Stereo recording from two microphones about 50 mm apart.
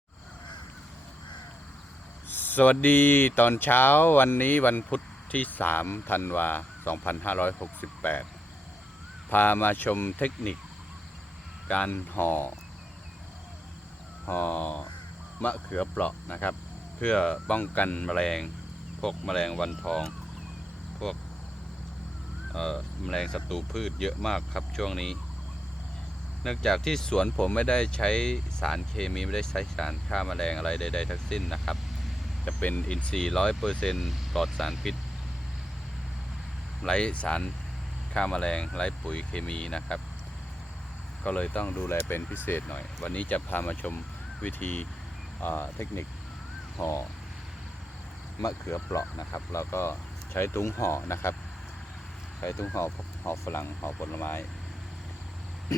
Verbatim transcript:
สวัสดีตอนเช้าวันนี้วันพุธที่สามธันวาสองพันห้าร้อยหกสิบแปดพามาชมเทคนิคการห่อห่อมะเขือเปราะนะครับเพื่อป้องกันแมลงพวกแมลงวันทองพวกเอ่อแมลงศัตรูพืชเยอะมากครับช่วงนี้เนื่องจากที่สวนผมไม่ได้ใช้สารเคมีไม่ได้ใช้สารฆ่าแมลงอะไรใดๆทั้งสิ้นนะครับจะเป็นอินทรีย์ ร้อยเปอร์เซ็นต์ ปลอดสารพิษไร้สารฆ่าแมลงไร้ปุ๋ยเคมีนะครับก็เลยต้องดูแลเป็นพิเศษหน่อยวันนี้จะพามาชมวิธีเทคนิคห่อมะเขือเปราะนะครับแล้วก็ใช้ถุงห่อนะครับใช้ถุงห่อห่อฝรั่งห่อผลไม้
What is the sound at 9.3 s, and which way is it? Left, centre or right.
Speech, left.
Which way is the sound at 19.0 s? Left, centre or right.
Centre.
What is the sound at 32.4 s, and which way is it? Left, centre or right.
Speech, left.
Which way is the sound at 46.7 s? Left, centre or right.
Left.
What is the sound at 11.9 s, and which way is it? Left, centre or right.
Speech, left.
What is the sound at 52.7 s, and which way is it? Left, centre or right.
Speech, left.